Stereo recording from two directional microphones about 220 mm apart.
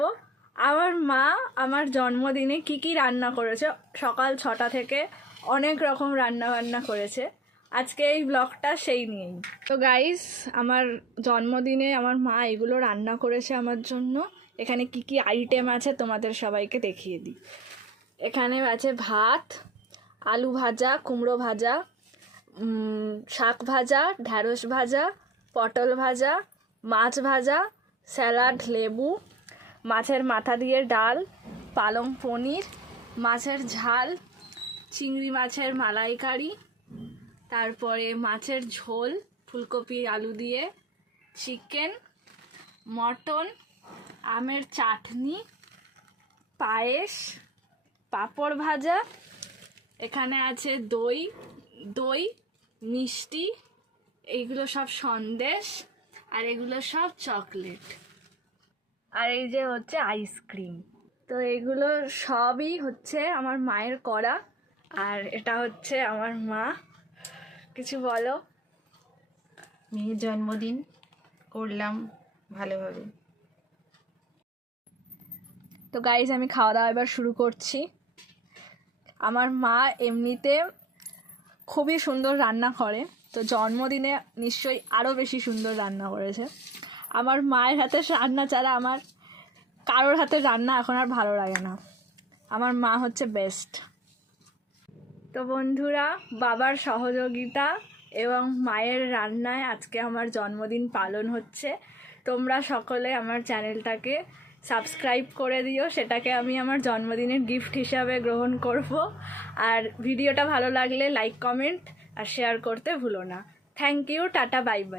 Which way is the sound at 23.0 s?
15° right (ahead or behind).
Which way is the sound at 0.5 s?
5° left (ahead or behind).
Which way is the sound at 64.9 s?
5° left (ahead or behind).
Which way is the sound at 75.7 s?
20° right (ahead or behind).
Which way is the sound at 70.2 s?
5° left (ahead or behind).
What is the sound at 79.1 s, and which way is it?
Speech, 15° right (ahead or behind).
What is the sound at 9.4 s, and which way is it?
A woman's voice, 40° right (ahead or behind).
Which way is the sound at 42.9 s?
20° right (ahead or behind).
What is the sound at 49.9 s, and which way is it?
A woman's voice, 20° right (ahead or behind).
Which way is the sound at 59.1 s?
10° right (ahead or behind).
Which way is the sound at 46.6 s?
15° right (ahead or behind).